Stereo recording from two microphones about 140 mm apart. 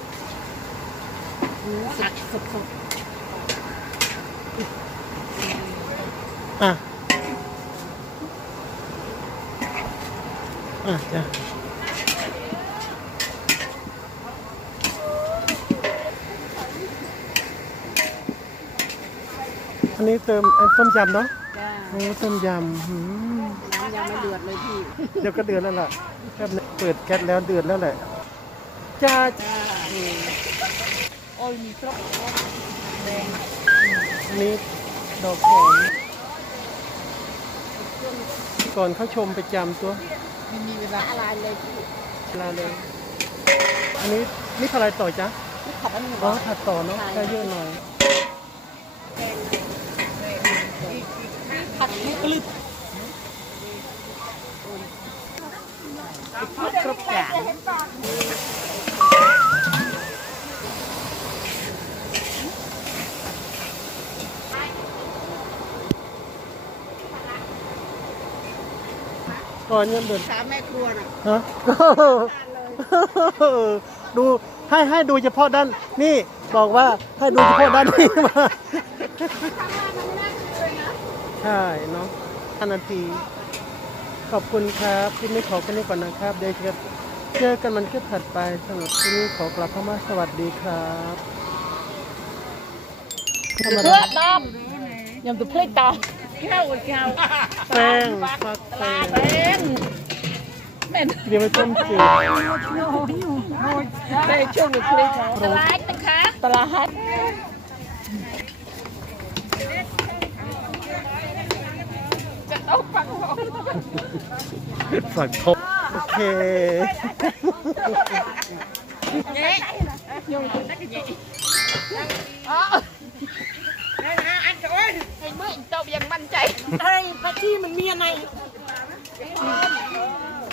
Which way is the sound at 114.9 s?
5° right (ahead or behind).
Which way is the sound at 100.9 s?
90° right.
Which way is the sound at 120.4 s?
90° left.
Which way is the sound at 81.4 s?
15° left (ahead or behind).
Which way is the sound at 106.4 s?
40° right (ahead or behind).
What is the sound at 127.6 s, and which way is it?
Speech, 45° left (ahead or behind).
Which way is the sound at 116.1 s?
5° right (ahead or behind).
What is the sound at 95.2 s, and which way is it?
Speech, 45° right (ahead or behind).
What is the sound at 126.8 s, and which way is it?
Speech, 20° left (ahead or behind).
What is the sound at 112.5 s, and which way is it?
Vehicle, 70° left (ahead or behind).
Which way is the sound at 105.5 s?
65° left (ahead or behind).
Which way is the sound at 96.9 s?
55° right (ahead or behind).